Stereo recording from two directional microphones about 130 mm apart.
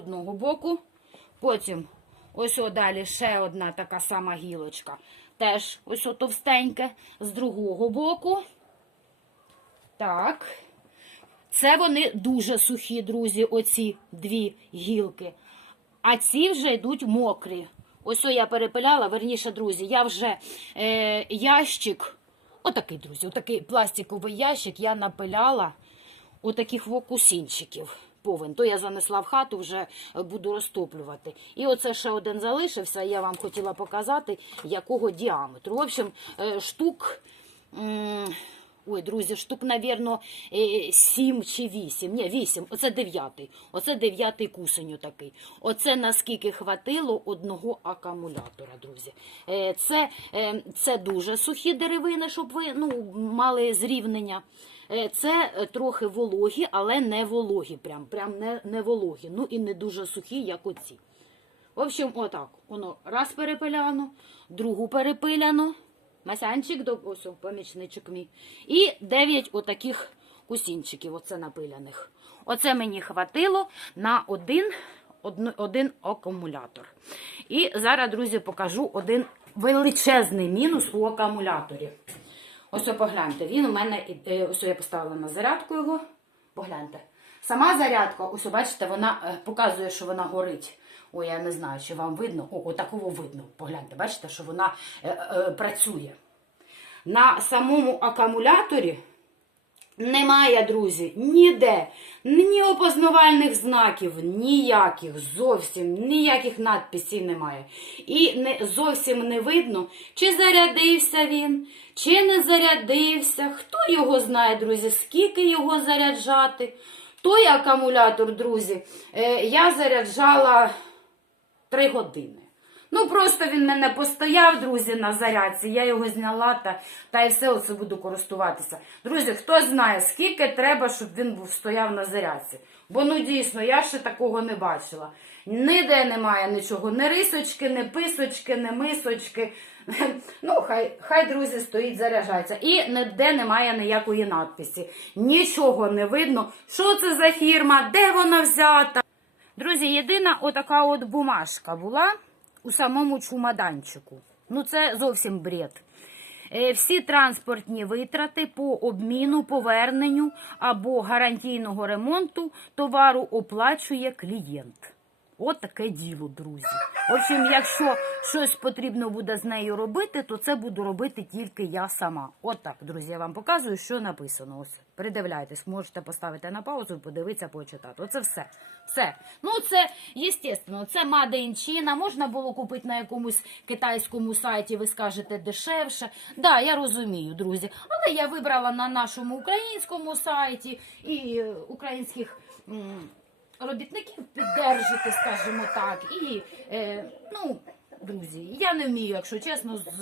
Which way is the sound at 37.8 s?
55° right (ahead or behind).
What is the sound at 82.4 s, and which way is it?
A woman's voice, 40° right (ahead or behind).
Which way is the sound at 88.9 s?
35° right (ahead or behind).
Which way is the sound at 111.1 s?
45° right (ahead or behind).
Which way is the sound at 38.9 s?
55° right (ahead or behind).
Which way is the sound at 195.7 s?
25° right (ahead or behind).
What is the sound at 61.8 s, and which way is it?
A woman's voice, 45° right (ahead or behind).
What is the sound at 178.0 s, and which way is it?
A woman's voice, 20° right (ahead or behind).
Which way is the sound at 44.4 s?
55° right (ahead or behind).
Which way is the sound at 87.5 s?
30° right (ahead or behind).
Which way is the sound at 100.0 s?
50° right (ahead or behind).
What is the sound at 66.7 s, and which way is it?
Speech, 40° right (ahead or behind).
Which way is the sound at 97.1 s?
50° right (ahead or behind).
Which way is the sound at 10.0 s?
50° right (ahead or behind).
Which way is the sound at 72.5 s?
10° right (ahead or behind).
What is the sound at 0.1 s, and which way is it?
A woman's voice, 40° right (ahead or behind).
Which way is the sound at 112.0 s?
45° right (ahead or behind).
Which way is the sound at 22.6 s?
40° right (ahead or behind).